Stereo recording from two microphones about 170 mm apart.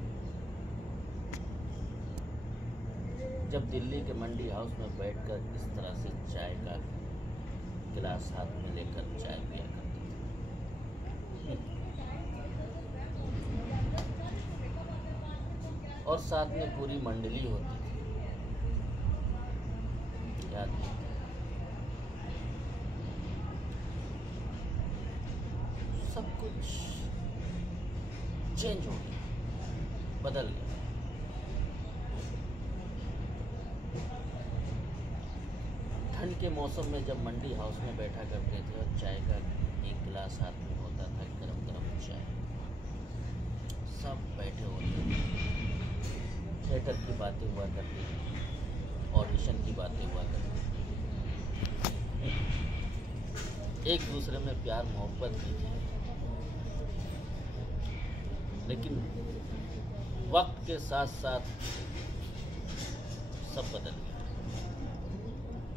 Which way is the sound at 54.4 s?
10° right (ahead or behind).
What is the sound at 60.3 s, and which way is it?
A man's voice, 10° right (ahead or behind).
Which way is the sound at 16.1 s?
20° right (ahead or behind).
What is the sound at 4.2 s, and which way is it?
Speech, 15° right (ahead or behind).